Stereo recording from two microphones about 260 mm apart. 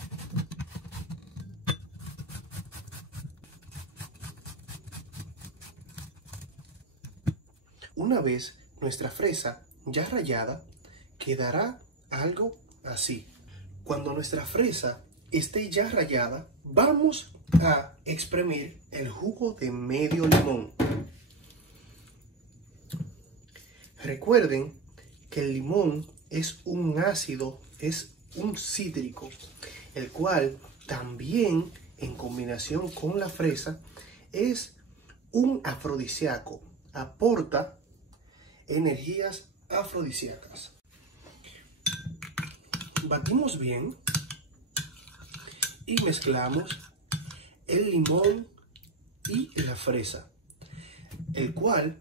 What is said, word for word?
Una vez nuestra fresa ya rallada, quedará algo así. Cuando nuestra fresa esté ya rallada, vamos a exprimir el jugo de medio limón. Recuerden que el limón es un ácido, es un cítrico, el cual también en combinación con la fresa es un afrodisíaco, aporta energías afrodisíacas. Batimos bien y mezclamos el limón y la fresa, el cual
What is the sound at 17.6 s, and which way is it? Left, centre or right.
Speech, right.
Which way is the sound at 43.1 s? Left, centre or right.
Right.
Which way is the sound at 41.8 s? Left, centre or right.
Centre.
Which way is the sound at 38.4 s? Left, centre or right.
Centre.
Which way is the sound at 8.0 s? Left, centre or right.
Centre.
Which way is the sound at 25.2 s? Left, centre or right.
Centre.